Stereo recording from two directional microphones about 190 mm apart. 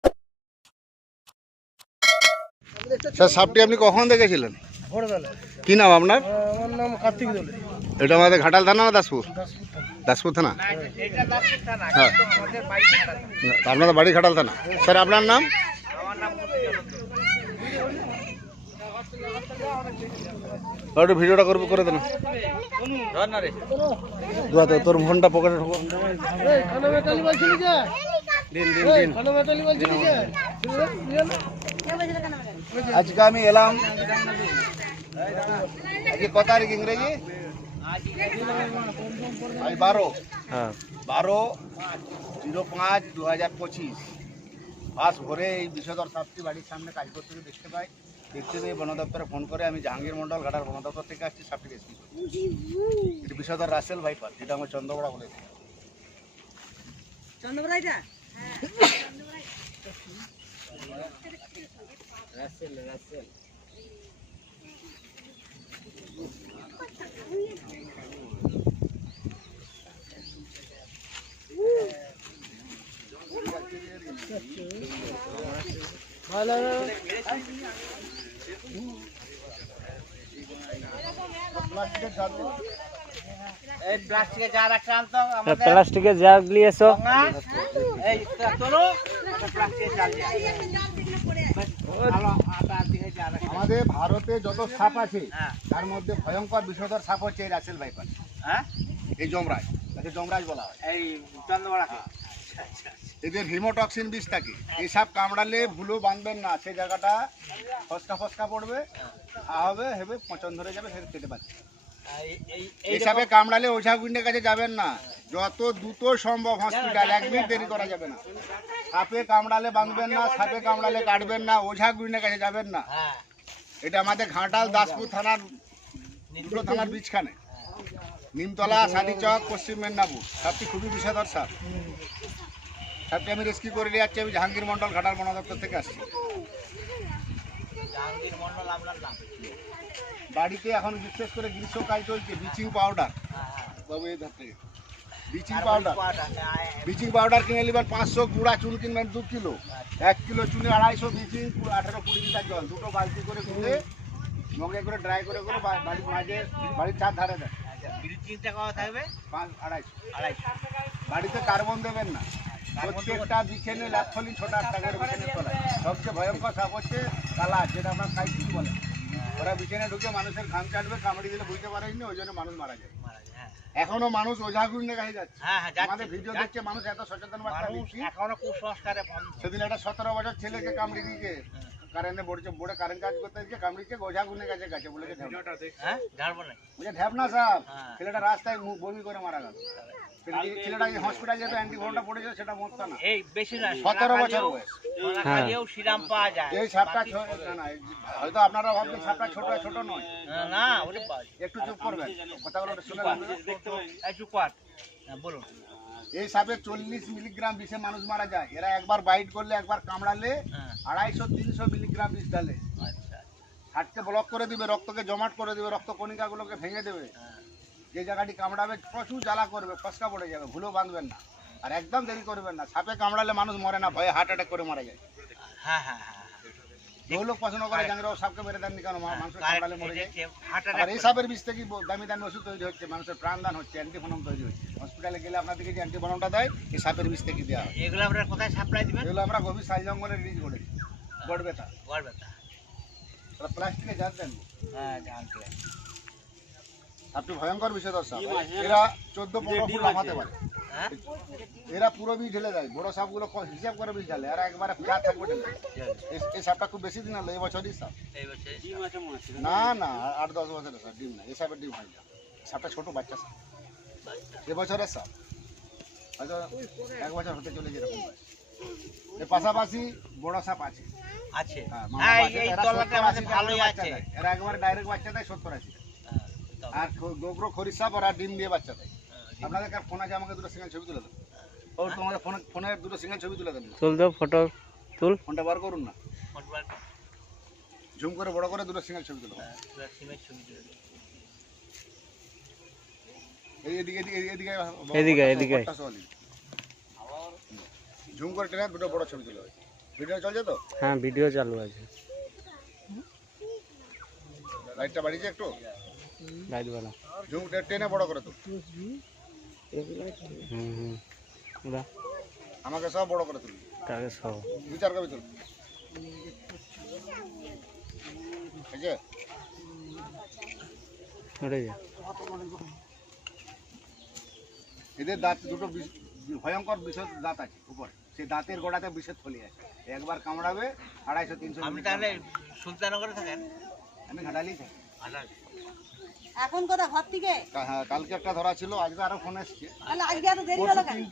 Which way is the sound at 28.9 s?
30° left (ahead or behind).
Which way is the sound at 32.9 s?
25° left (ahead or behind).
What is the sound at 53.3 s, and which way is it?
Speech, 10° left (ahead or behind).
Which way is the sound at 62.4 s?
65° left (ahead or behind).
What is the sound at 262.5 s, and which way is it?
Speech, 15° left (ahead or behind).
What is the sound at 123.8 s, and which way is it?
A man's voice, centre (ahead or behind).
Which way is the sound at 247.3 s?
10° left (ahead or behind).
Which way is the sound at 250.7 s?
10° left (ahead or behind).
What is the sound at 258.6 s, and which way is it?
Speech, 20° right (ahead or behind).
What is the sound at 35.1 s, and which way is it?
Speech, 60° right (ahead or behind).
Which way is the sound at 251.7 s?
20° left (ahead or behind).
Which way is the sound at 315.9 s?
60° left (ahead or behind).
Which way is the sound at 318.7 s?
Centre (ahead or behind).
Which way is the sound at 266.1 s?
35° right (ahead or behind).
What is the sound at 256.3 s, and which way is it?
Speech, 15° left (ahead or behind).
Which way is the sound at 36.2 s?
Centre (ahead or behind).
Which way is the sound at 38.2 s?
55° right (ahead or behind).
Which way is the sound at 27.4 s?
20° left (ahead or behind).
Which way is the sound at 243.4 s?
10° left (ahead or behind).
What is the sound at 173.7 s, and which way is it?
A man's voice, 5° left (ahead or behind).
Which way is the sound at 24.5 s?
25° left (ahead or behind).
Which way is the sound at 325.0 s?
5° left (ahead or behind).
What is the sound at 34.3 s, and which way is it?
Children playing, 55° right (ahead or behind).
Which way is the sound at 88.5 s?
15° right (ahead or behind).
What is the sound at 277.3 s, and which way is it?
Speech, 10° left (ahead or behind).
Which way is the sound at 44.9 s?
5° left (ahead or behind).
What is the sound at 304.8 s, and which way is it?
Speech, centre (ahead or behind).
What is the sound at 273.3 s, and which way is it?
Speech, centre (ahead or behind).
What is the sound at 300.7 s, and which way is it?
Speech, 15° right (ahead or behind).